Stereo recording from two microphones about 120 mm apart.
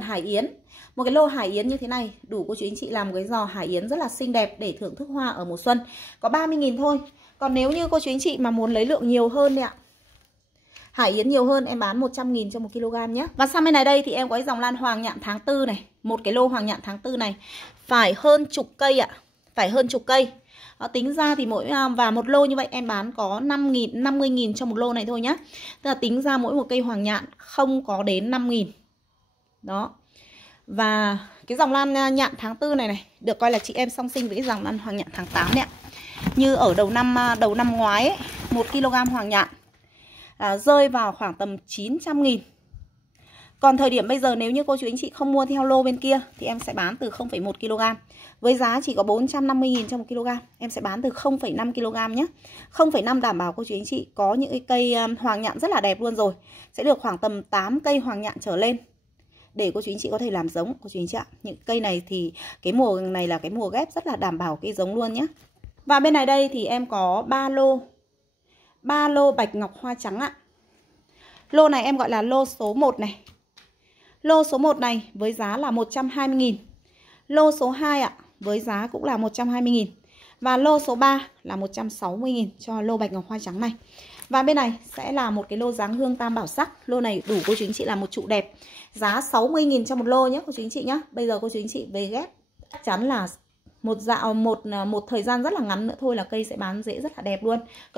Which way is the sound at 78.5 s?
10° left (ahead or behind).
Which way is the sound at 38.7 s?
15° left (ahead or behind).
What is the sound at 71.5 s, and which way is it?
A woman's voice, 5° right (ahead or behind).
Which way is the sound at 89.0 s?
20° left (ahead or behind).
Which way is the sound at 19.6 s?
Centre (ahead or behind).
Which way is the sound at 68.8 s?
15° left (ahead or behind).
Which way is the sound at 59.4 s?
20° left (ahead or behind).